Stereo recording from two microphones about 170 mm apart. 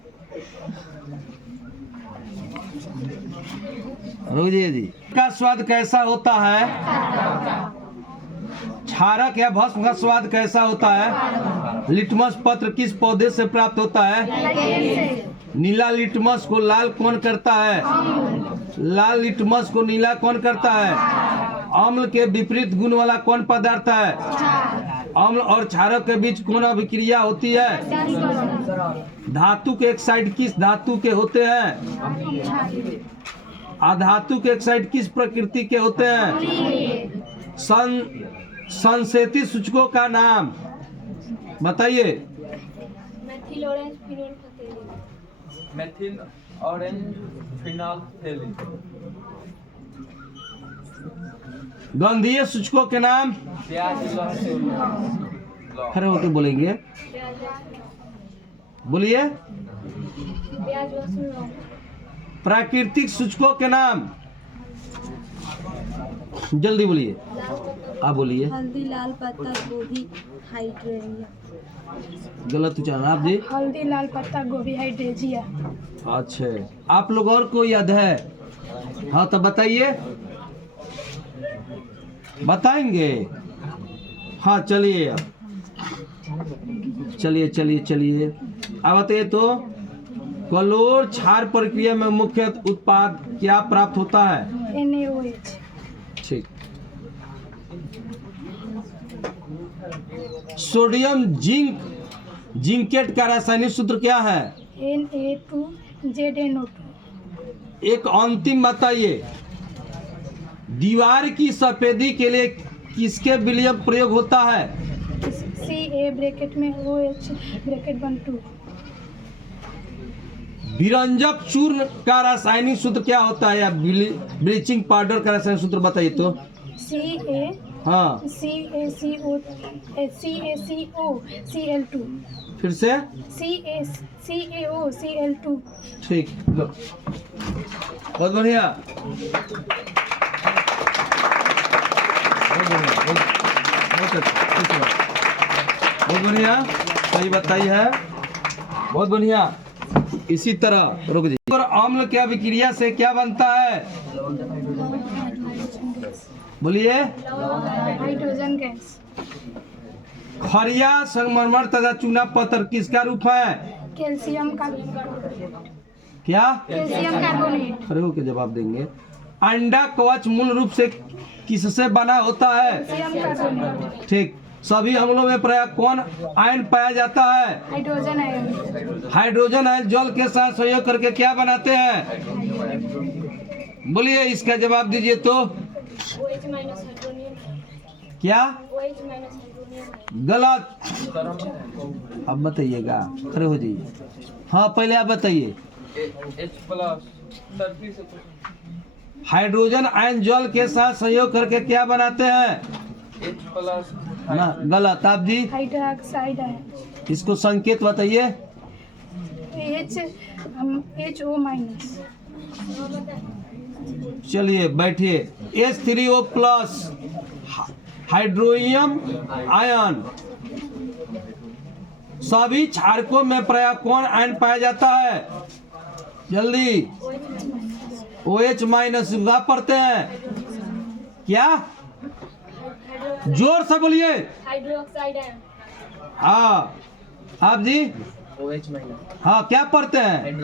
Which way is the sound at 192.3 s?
50° right (ahead or behind).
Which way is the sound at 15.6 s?
50° right (ahead or behind).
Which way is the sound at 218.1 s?
45° right (ahead or behind).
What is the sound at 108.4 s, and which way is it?
A man's voice, 45° right (ahead or behind).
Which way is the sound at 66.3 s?
50° right (ahead or behind).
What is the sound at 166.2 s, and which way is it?
A man's voice, 50° right (ahead or behind).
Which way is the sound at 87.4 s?
50° right (ahead or behind).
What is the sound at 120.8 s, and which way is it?
Speech, 50° right (ahead or behind).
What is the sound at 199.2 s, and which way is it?
A man's voice, 50° right (ahead or behind).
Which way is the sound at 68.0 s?
50° right (ahead or behind).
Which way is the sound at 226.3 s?
40° right (ahead or behind).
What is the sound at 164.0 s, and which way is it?
A woman's voice, 35° right (ahead or behind).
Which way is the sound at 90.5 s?
50° right (ahead or behind).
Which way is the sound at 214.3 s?
45° right (ahead or behind).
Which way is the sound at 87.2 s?
50° right (ahead or behind).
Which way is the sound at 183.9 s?
50° right (ahead or behind).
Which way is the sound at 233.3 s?
55° right (ahead or behind).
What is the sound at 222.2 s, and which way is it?
A man's voice, 45° right (ahead or behind).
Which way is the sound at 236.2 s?
45° right (ahead or behind).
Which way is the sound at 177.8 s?
40° right (ahead or behind).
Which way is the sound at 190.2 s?
50° right (ahead or behind).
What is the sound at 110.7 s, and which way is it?
Speech, 50° right (ahead or behind).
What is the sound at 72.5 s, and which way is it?
A man's voice, 50° right (ahead or behind).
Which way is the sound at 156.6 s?
45° right (ahead or behind).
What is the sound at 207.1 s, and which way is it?
A man's voice, 50° right (ahead or behind).